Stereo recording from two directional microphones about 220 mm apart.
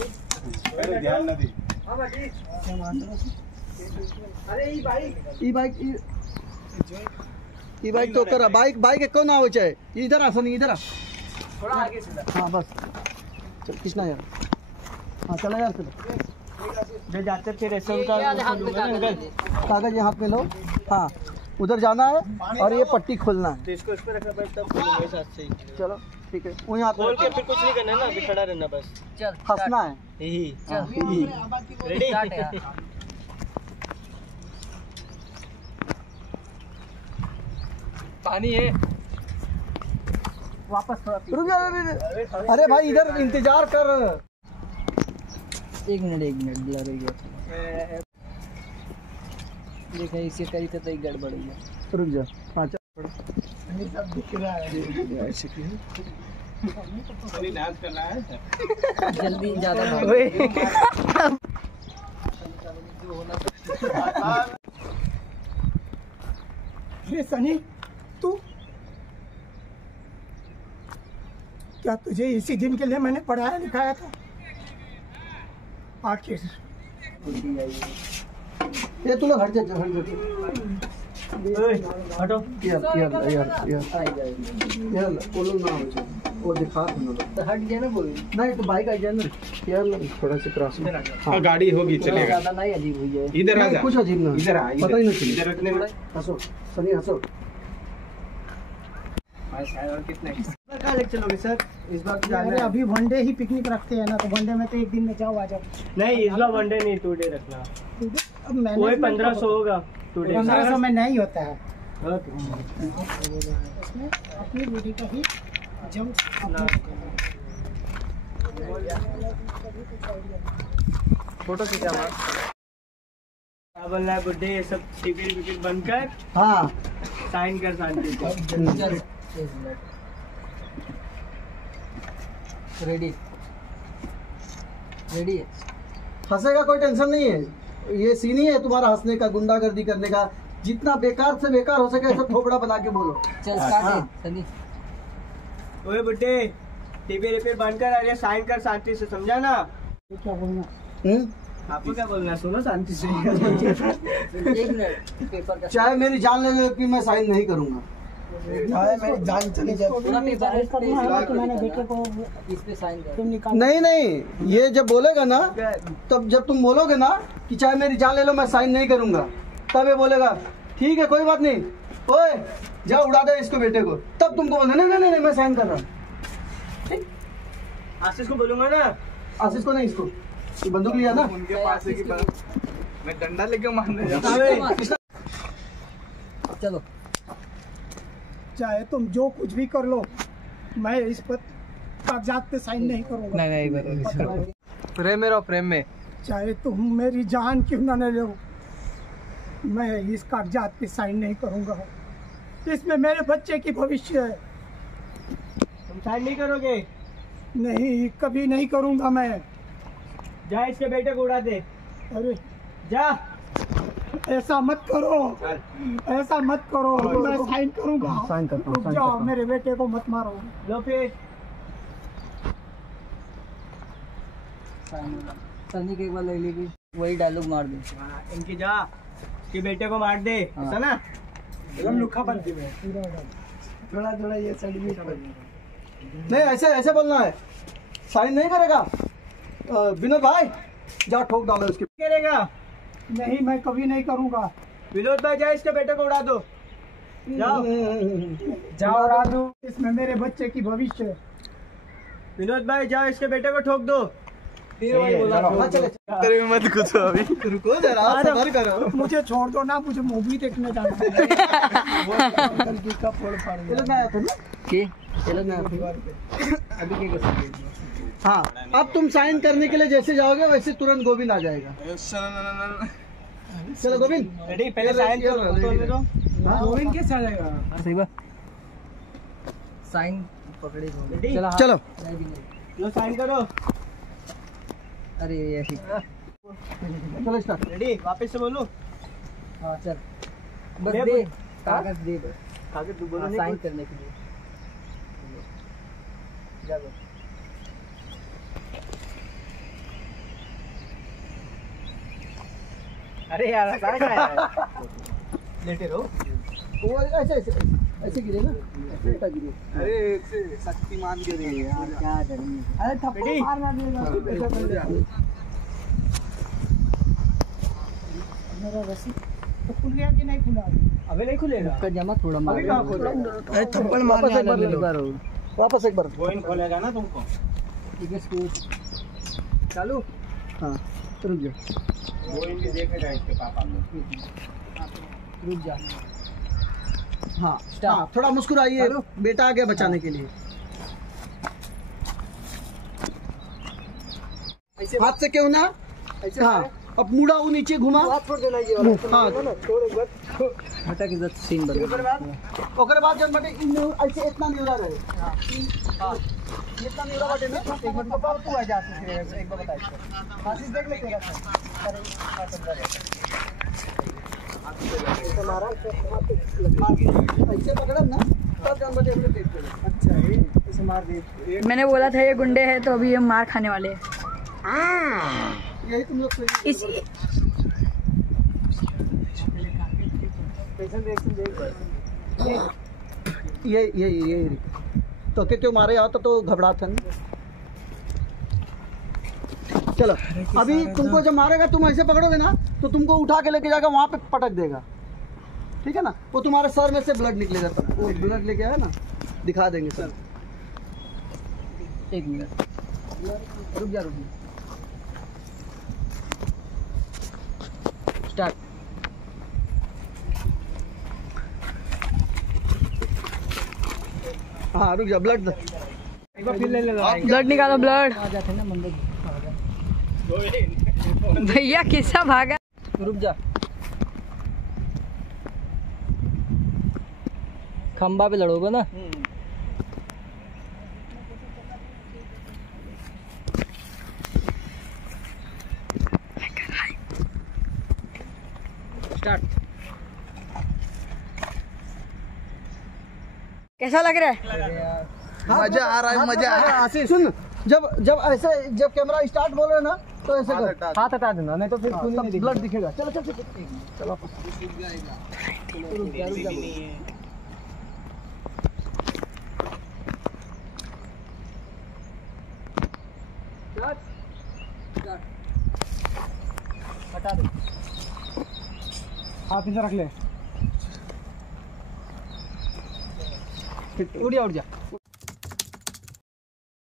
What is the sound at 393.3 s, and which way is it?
Speech, 10° right (ahead or behind).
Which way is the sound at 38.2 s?
40° right (ahead or behind).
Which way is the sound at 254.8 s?
35° left (ahead or behind).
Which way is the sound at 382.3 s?
55° right (ahead or behind).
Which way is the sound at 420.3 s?
30° right (ahead or behind).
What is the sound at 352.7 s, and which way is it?
Speech, 55° right (ahead or behind).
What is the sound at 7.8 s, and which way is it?
Speech, 45° right (ahead or behind).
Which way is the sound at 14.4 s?
45° right (ahead or behind).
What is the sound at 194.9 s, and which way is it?
Speech, 15° right (ahead or behind).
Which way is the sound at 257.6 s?
45° right (ahead or behind).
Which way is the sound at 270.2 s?
35° right (ahead or behind).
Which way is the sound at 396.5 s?
45° right (ahead or behind).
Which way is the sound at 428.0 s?
40° right (ahead or behind).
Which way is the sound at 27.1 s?
35° right (ahead or behind).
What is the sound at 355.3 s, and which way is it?
Speech, 25° right (ahead or behind).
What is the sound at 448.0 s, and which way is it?
A man's voice, 30° left (ahead or behind).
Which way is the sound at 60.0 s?
15° right (ahead or behind).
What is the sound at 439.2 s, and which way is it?
Speech, 60° right (ahead or behind).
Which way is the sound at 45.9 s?
25° right (ahead or behind).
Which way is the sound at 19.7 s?
30° left (ahead or behind).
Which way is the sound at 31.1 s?
35° right (ahead or behind).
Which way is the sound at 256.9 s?
10° right (ahead or behind).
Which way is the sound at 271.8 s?
Centre (ahead or behind).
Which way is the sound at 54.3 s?
15° right (ahead or behind).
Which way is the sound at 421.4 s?
Centre (ahead or behind).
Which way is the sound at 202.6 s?
5° right (ahead or behind).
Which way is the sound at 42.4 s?
35° left (ahead or behind).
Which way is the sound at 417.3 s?
10° right (ahead or behind).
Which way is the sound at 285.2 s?
45° right (ahead or behind).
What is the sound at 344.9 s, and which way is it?
A man's voice, 45° right (ahead or behind).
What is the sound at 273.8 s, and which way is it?
Speech, 50° right (ahead or behind).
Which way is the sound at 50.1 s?
30° right (ahead or behind).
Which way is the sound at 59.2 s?
25° left (ahead or behind).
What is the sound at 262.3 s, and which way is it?
Speech, centre (ahead or behind).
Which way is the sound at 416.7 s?
40° right (ahead or behind).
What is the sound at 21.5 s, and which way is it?
Speech, 20° left (ahead or behind).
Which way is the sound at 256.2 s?
40° right (ahead or behind).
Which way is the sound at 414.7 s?
45° right (ahead or behind).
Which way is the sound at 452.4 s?
5° left (ahead or behind).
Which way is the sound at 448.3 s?
10° left (ahead or behind).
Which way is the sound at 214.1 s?
5° right (ahead or behind).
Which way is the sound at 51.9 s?
40° right (ahead or behind).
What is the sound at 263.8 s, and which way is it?
Speech, 40° right (ahead or behind).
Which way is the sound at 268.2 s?
50° right (ahead or behind).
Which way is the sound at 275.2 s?
45° right (ahead or behind).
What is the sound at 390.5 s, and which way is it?
A man's voice, 30° right (ahead or behind).